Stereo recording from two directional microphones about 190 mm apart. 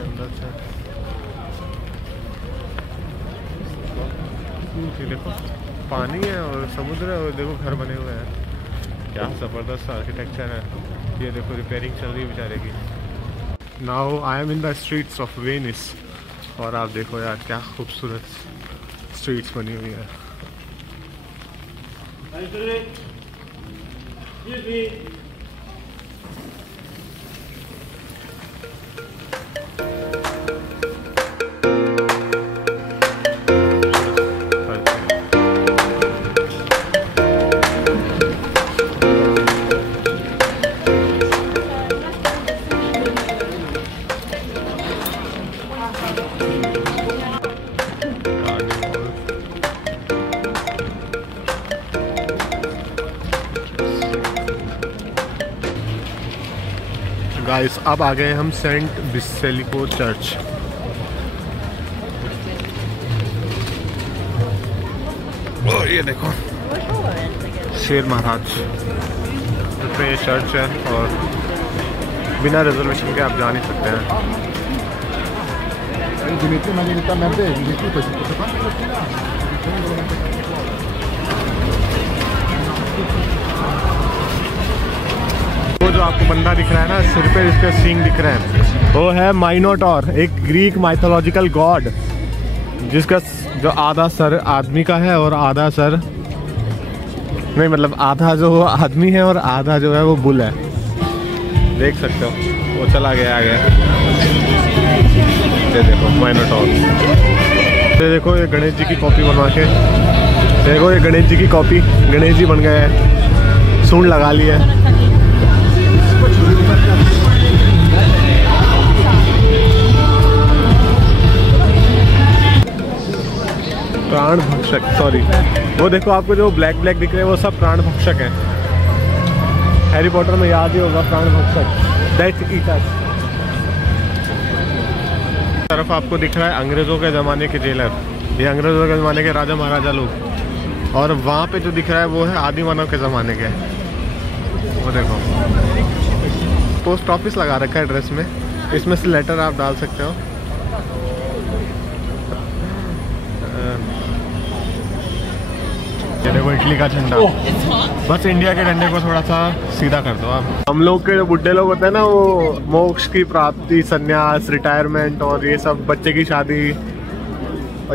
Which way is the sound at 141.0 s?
20° right (ahead or behind).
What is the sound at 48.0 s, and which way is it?
Music, centre (ahead or behind).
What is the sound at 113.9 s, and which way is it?
Speech, 15° right (ahead or behind).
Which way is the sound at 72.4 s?
15° right (ahead or behind).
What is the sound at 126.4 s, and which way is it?
Speech, 5° right (ahead or behind).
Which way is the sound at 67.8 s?
20° right (ahead or behind).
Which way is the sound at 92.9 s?
10° right (ahead or behind).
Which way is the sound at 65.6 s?
20° right (ahead or behind).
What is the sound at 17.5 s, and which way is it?
Speech, 15° right (ahead or behind).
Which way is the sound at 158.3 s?
Centre (ahead or behind).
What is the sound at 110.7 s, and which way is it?
A man's voice, 10° right (ahead or behind).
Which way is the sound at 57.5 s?
15° right (ahead or behind).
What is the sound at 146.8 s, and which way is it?
Speech, 20° right (ahead or behind).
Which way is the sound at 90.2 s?
20° right (ahead or behind).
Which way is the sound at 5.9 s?
10° right (ahead or behind).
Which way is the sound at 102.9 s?
10° right (ahead or behind).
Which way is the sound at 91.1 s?
Centre (ahead or behind).